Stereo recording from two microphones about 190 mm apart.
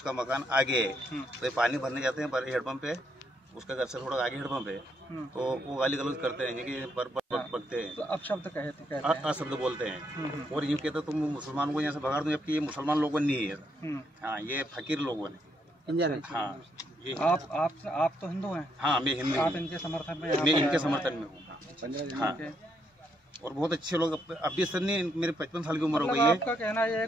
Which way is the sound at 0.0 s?
5° right (ahead or behind).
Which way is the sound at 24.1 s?
5° right (ahead or behind).